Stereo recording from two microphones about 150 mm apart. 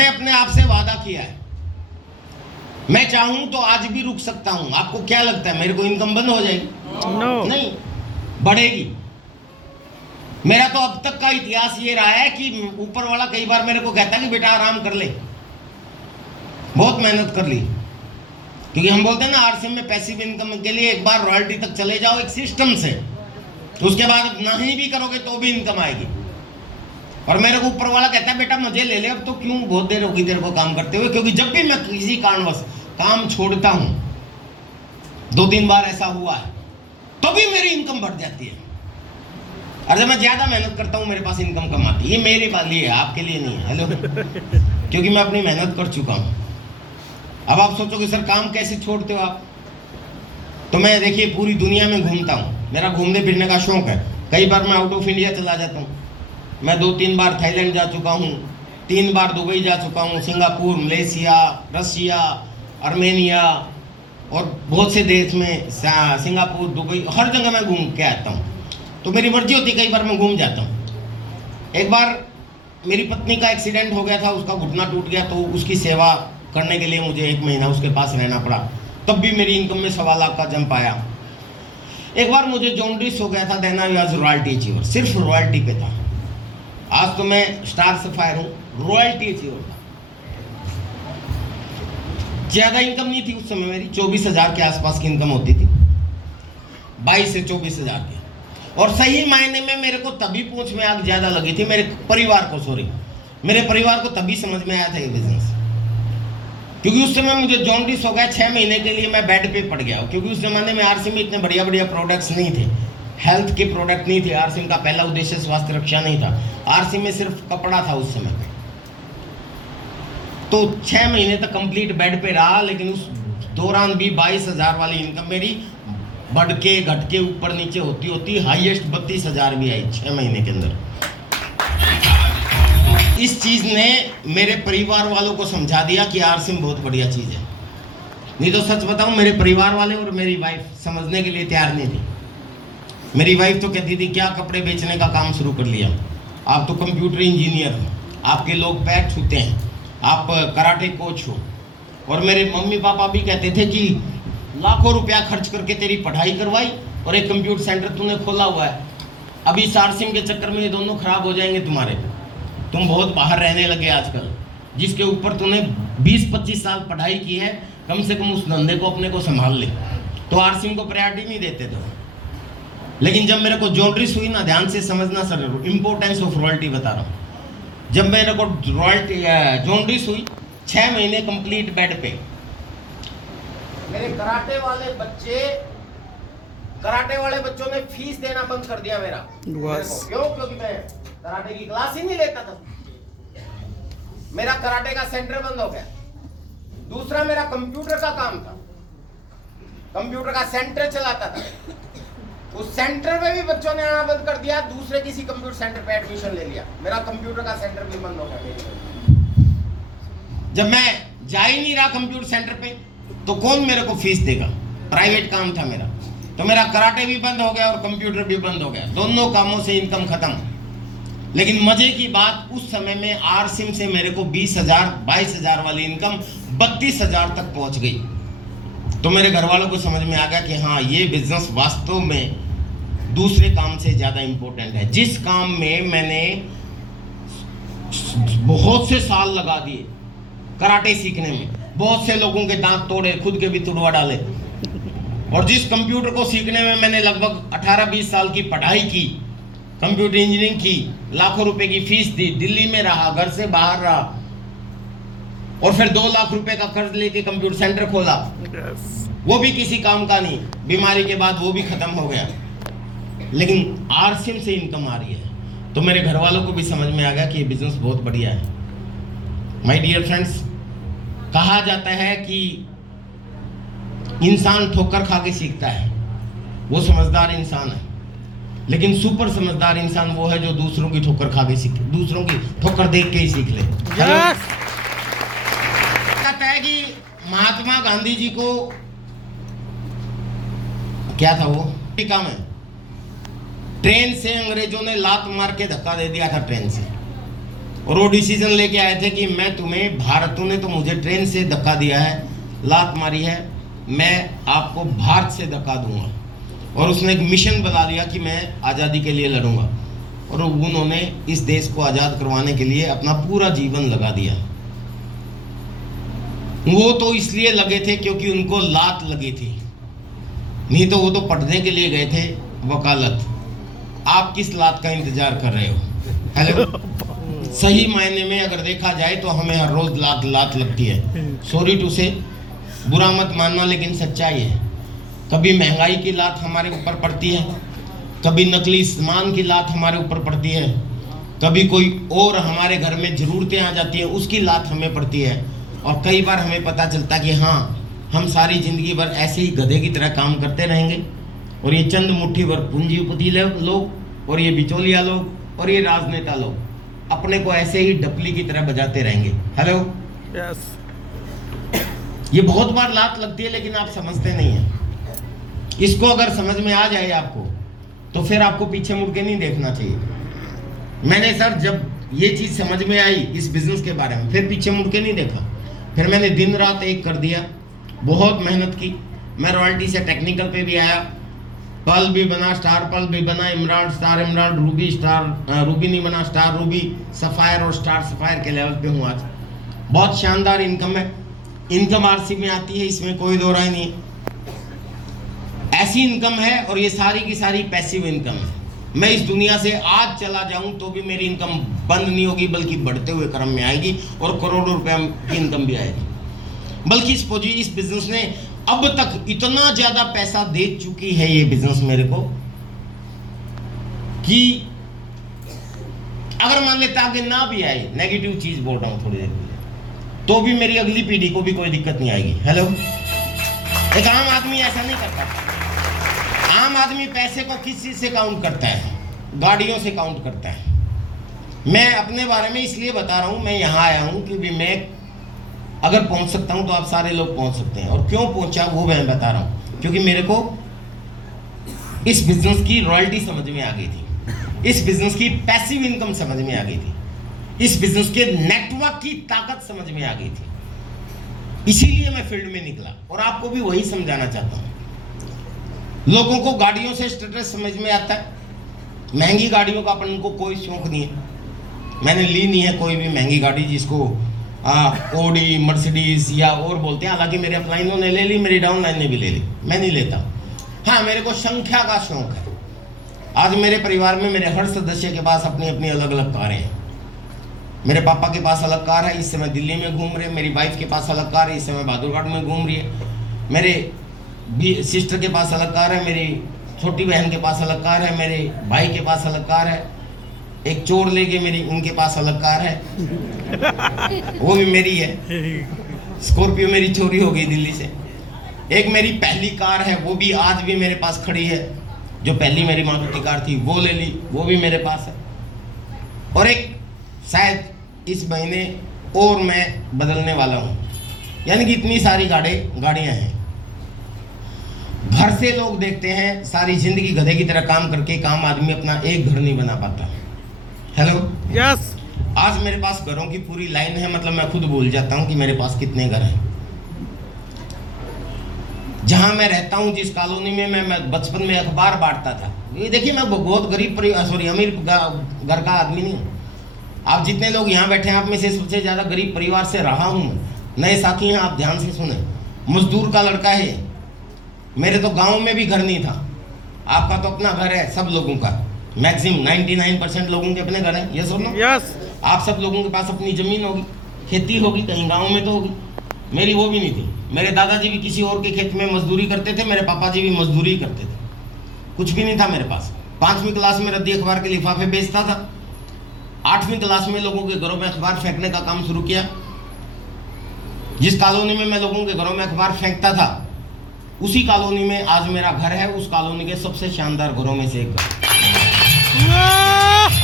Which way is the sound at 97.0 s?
65° right (ahead or behind).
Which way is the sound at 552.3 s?
60° right (ahead or behind).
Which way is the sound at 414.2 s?
65° right (ahead or behind).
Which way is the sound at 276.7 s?
65° right (ahead or behind).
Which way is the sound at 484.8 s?
55° right (ahead or behind).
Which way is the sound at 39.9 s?
55° right (ahead or behind).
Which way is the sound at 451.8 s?
65° right (ahead or behind).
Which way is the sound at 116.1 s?
65° right (ahead or behind).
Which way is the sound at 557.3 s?
65° right (ahead or behind).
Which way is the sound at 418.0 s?
80° right.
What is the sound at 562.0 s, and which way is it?
A man's voice, 60° right (ahead or behind).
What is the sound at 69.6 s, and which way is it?
A man's voice, 60° right (ahead or behind).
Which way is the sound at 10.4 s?
55° right (ahead or behind).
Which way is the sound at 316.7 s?
60° right (ahead or behind).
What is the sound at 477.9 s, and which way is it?
A man's voice, 50° right (ahead or behind).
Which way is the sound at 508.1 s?
55° right (ahead or behind).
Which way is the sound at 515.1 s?
55° right (ahead or behind).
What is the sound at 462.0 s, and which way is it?
Speech, 55° right (ahead or behind).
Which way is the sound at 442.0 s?
55° right (ahead or behind).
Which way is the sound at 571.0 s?
55° right (ahead or behind).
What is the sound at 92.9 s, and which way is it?
A man's voice, 65° right (ahead or behind).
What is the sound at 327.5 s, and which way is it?
A man's voice, 55° right (ahead or behind).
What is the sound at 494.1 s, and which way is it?
A man's voice, 70° right (ahead or behind).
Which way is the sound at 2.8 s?
55° right (ahead or behind).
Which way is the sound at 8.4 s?
55° right (ahead or behind).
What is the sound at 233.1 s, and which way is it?
A man's voice, 55° right (ahead or behind).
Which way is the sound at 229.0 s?
55° right (ahead or behind).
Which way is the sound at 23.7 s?
60° right (ahead or behind).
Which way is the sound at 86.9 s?
60° right (ahead or behind).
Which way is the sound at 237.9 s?
55° right (ahead or behind).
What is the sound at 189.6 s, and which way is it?
Speech, centre (ahead or behind).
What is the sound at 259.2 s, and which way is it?
A man's voice, 90° right.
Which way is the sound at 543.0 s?
55° right (ahead or behind).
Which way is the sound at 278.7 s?
65° right (ahead or behind).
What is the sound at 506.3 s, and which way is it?
A man's voice, 55° right (ahead or behind).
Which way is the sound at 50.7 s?
60° right (ahead or behind).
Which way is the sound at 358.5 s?
70° right (ahead or behind).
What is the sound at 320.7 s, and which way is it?
A man's voice, 60° right (ahead or behind).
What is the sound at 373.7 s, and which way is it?
A man's voice, 90° right.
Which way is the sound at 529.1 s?
55° right (ahead or behind).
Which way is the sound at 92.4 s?
65° right (ahead or behind).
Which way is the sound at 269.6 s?
60° right (ahead or behind).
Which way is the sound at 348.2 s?
50° right (ahead or behind).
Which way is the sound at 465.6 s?
55° right (ahead or behind).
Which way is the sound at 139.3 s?
70° right (ahead or behind).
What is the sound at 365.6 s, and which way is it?
A man's voice, 65° right (ahead or behind).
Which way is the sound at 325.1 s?
60° right (ahead or behind).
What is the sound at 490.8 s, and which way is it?
A man's voice, 60° right (ahead or behind).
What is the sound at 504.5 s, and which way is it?
A man's voice, 55° right (ahead or behind).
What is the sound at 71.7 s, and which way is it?
A man's voice, 60° right (ahead or behind).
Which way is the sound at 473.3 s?
55° right (ahead or behind).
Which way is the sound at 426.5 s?
60° right (ahead or behind).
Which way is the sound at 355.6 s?
80° right.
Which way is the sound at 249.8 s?
75° right (ahead or behind).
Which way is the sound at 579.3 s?
5° left (ahead or behind).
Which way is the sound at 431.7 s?
55° right (ahead or behind).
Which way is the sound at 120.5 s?
60° right (ahead or behind).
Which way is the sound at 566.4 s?
55° right (ahead or behind).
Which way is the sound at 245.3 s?
65° right (ahead or behind).